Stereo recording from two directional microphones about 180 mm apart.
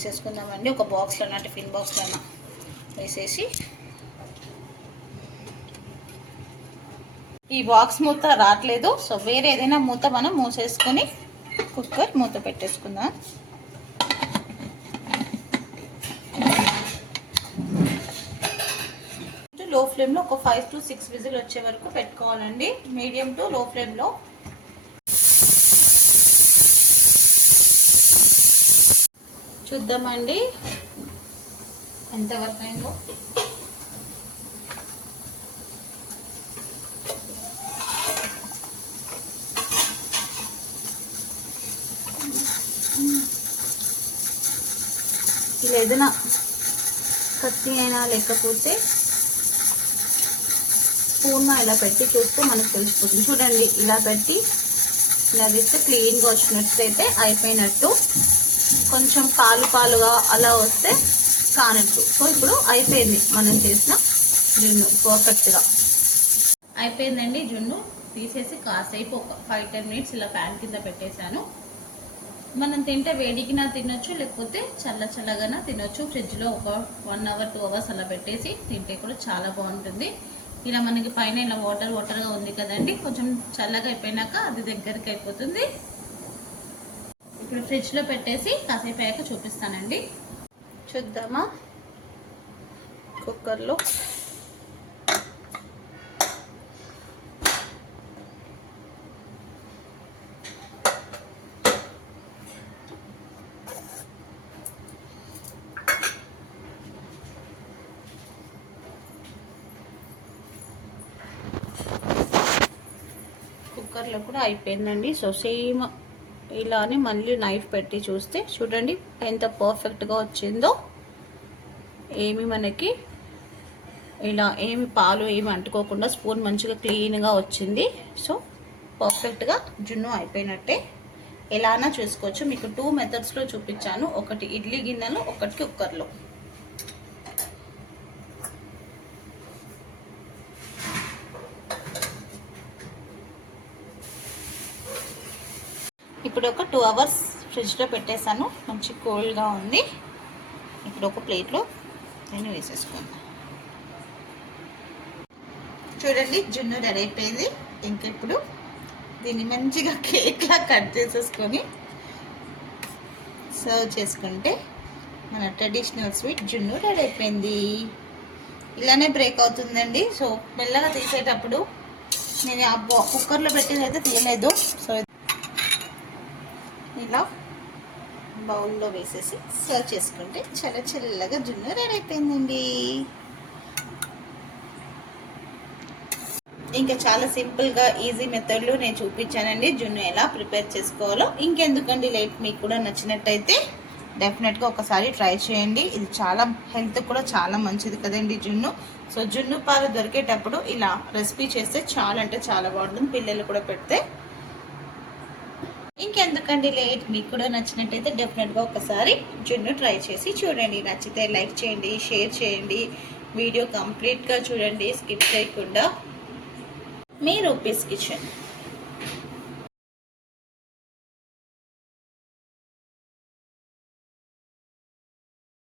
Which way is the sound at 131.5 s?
30° left (ahead or behind).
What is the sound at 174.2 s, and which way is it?
Speech, 20° left (ahead or behind).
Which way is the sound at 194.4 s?
20° left (ahead or behind).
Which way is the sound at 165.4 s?
50° left (ahead or behind).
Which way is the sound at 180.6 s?
50° left (ahead or behind).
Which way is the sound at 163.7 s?
55° left (ahead or behind).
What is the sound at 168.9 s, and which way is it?
A woman's voice, 50° left (ahead or behind).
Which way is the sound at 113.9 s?
25° left (ahead or behind).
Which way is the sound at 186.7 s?
40° left (ahead or behind).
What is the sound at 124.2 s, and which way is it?
A woman's voice, 35° left (ahead or behind).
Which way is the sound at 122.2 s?
30° left (ahead or behind).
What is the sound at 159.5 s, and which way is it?
A woman's voice, 55° left (ahead or behind).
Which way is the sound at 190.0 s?
35° left (ahead or behind).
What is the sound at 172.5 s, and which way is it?
A woman's voice, 55° left (ahead or behind).